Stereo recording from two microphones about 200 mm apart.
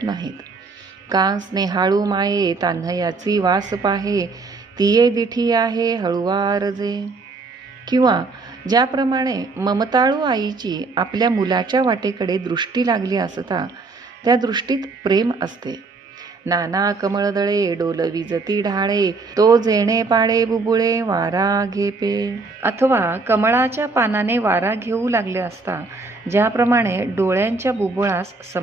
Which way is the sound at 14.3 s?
20° right (ahead or behind).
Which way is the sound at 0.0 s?
20° right (ahead or behind).